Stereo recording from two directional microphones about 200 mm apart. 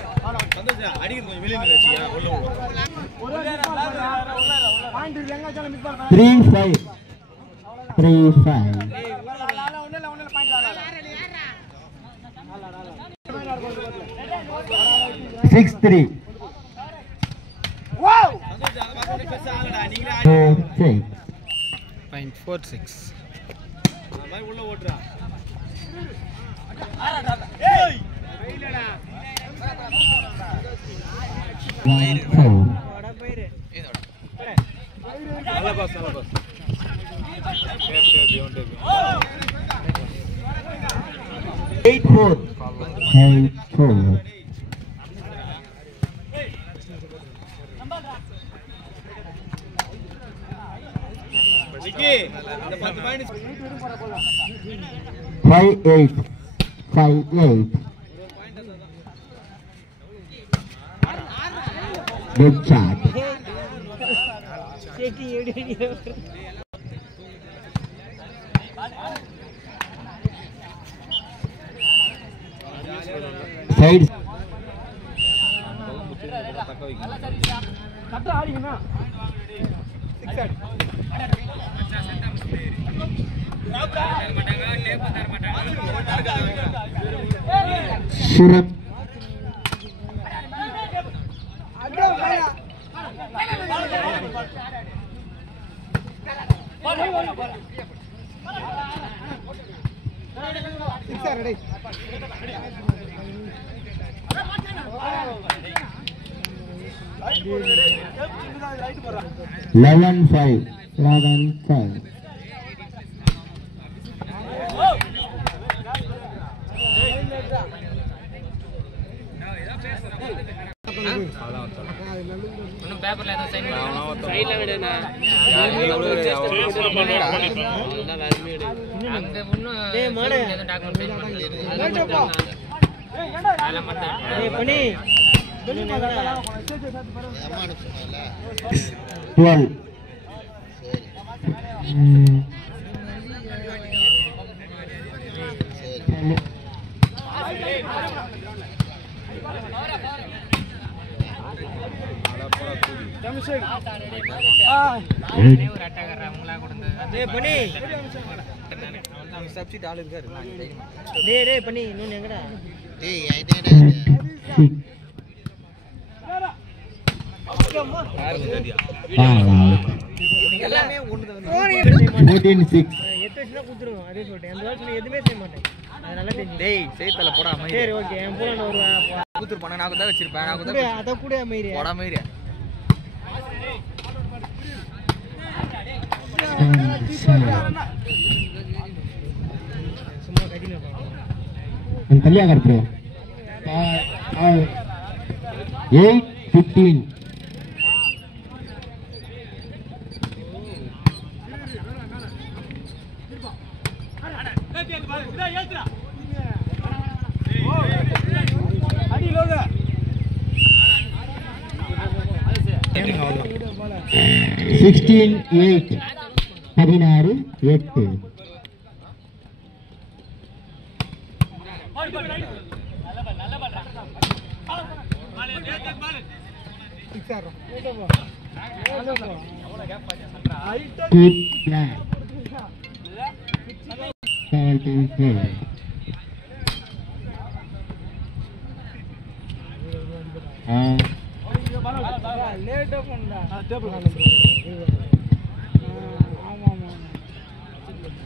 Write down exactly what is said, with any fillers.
three five three five six three wow four six point four six bhai ulla otra hey one four oda paire alla boss alla boss share share beyond eight four eight four five eight five eight good shot side Surat eleven five eleven five paper la sign side la videna alla value idu anga munnu dey mane document sign pannilla ala matta dey pani twelve substitute ஆளு இருக்காரு டேய் டேய் பண்ணி இன்னொன்னு எங்கடா டேய் ஐடேடா எல்லாமே ஒண்ணுது fourteen six எத்தனை குத்துறோம் அதே சொல்றேன் அந்த வாட்ச் எதுமே செய்ய மாட்டேன் அதனால டேய் சேத்தல போடா அமைதி சரி ஓகே என் பூரான ஒரு குத்துற பண்ண நான் கூட வச்சிருப்பேன் நான் கூட அத கூட அமைதி போடா அமைதி சும்மா கடின நான் கல்யா करते eight fifteen அடி லோக sixteen eight பதினாறு எட்டு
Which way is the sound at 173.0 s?
25° right (ahead or behind).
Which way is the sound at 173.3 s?
40° right (ahead or behind).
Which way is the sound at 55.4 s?
55° left (ahead or behind).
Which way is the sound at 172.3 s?
65° left (ahead or behind).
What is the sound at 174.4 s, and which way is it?
Speech, 40° right (ahead or behind).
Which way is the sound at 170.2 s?
35° right (ahead or behind).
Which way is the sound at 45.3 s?
55° left (ahead or behind).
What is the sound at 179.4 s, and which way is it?
Speech, 15° left (ahead or behind).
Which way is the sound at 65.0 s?
30° right (ahead or behind).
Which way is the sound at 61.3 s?
60° left (ahead or behind).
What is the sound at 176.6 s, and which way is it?
Speech, 20° left (ahead or behind).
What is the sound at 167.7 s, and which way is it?
Speech, 20° right (ahead or behind).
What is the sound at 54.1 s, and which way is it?
Speech, 5° left (ahead or behind).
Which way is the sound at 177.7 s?
35° right (ahead or behind).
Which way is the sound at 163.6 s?
50° left (ahead or behind).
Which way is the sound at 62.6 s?
60° left (ahead or behind).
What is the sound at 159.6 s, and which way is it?
Speech, 15° left (ahead or behind).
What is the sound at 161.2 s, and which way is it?
Speech, 40° right (ahead or behind).